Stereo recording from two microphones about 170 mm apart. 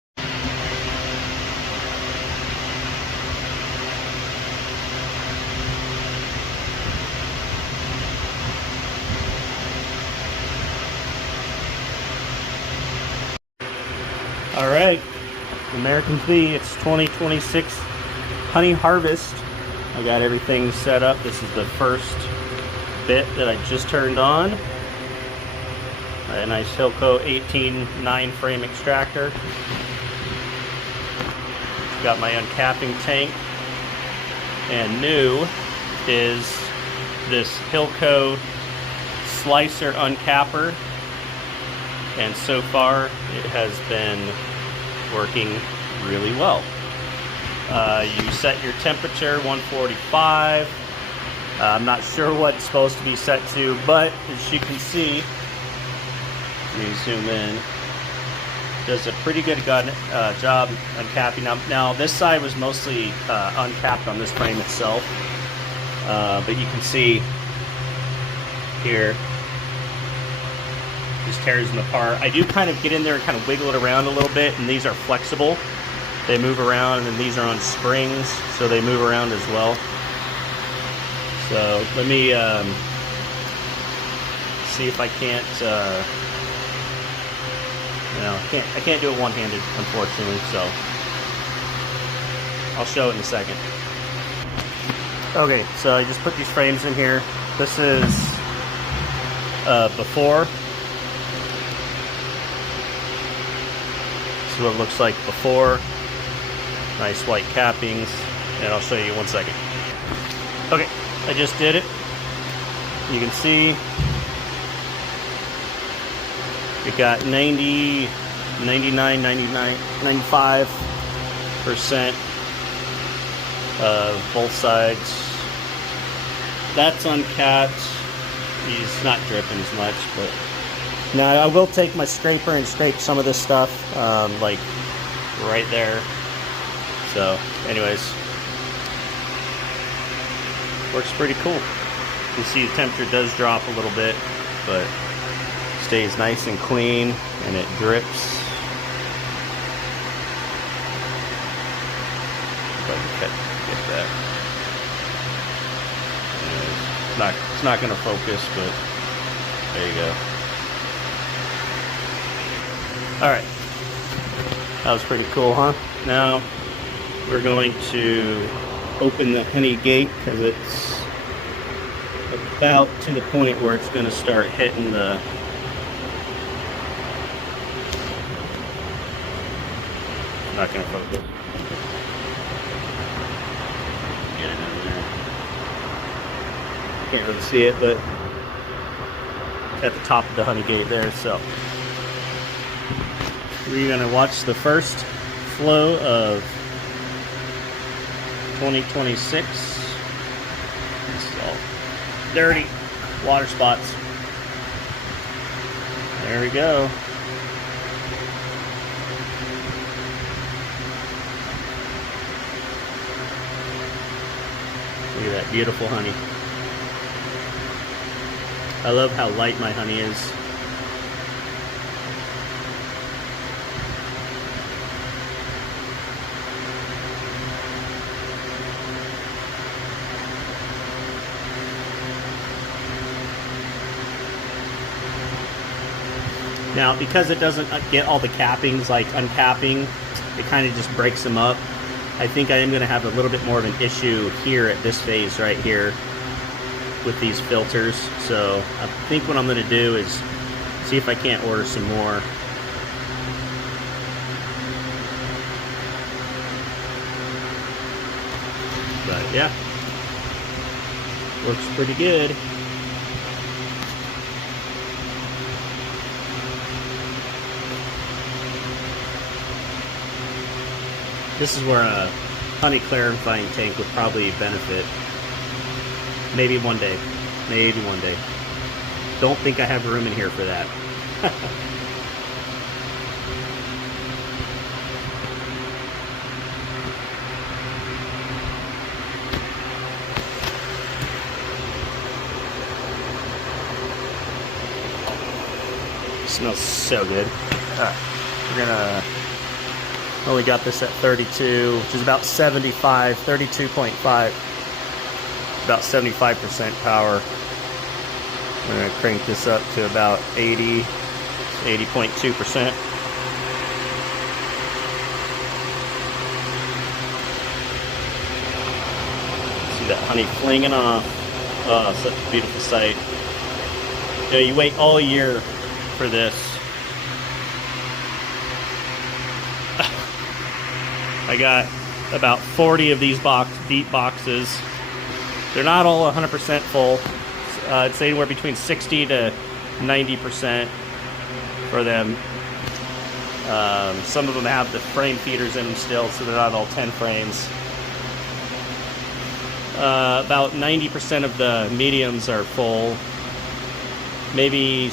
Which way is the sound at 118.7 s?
10° right (ahead or behind).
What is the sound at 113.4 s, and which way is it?
Speech, 15° right (ahead or behind).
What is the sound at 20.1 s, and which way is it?
Speech, 25° right (ahead or behind).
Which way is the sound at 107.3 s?
5° right (ahead or behind).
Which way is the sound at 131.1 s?
20° right (ahead or behind).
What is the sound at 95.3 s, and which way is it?
Speech, 20° right (ahead or behind).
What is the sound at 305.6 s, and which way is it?
Speech, 15° left (ahead or behind).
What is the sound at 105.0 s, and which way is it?
Speech, 5° right (ahead or behind).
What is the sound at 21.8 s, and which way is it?
Speech, centre (ahead or behind).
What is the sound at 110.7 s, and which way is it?
Speech, 5° right (ahead or behind).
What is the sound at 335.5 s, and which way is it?
Speech, centre (ahead or behind).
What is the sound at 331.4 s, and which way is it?
Speech, 10° left (ahead or behind).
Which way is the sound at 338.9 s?
Centre (ahead or behind).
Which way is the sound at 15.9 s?
15° right (ahead or behind).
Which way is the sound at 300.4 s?
20° left (ahead or behind).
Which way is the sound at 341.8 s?
Centre (ahead or behind).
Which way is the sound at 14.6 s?
5° right (ahead or behind).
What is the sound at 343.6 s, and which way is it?
Speech, centre (ahead or behind).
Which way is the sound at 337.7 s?
10° right (ahead or behind).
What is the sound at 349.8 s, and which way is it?
Speech, centre (ahead or behind).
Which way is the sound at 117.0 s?
5° right (ahead or behind).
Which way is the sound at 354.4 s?
5° left (ahead or behind).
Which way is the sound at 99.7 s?
10° right (ahead or behind).